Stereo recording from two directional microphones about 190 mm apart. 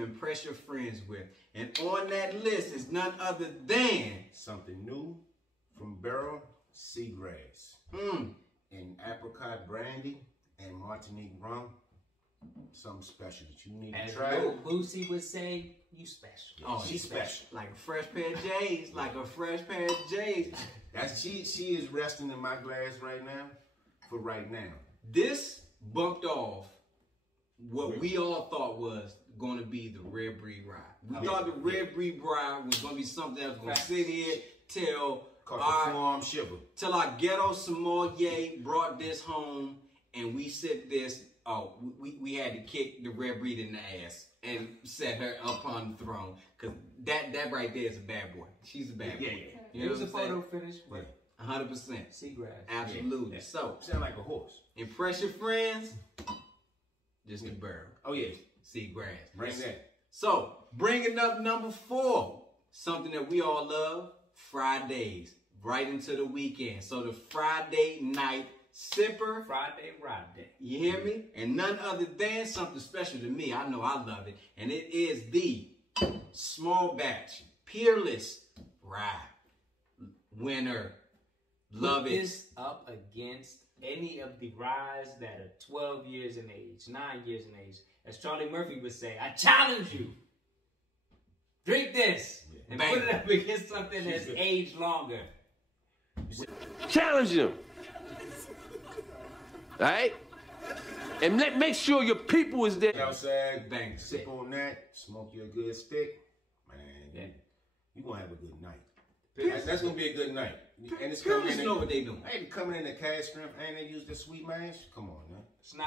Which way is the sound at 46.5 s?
Centre (ahead or behind).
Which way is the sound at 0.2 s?
5° right (ahead or behind).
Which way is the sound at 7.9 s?
Centre (ahead or behind).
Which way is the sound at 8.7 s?
15° left (ahead or behind).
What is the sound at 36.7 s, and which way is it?
A man's voice, 5° right (ahead or behind).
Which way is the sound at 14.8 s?
15° right (ahead or behind).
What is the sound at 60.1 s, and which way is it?
Speech, centre (ahead or behind).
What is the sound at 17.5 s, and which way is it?
Speech, centre (ahead or behind).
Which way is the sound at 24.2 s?
10° left (ahead or behind).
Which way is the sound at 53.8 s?
10° left (ahead or behind).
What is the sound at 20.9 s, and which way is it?
A man's voice, 10° left (ahead or behind).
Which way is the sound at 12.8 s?
15° left (ahead or behind).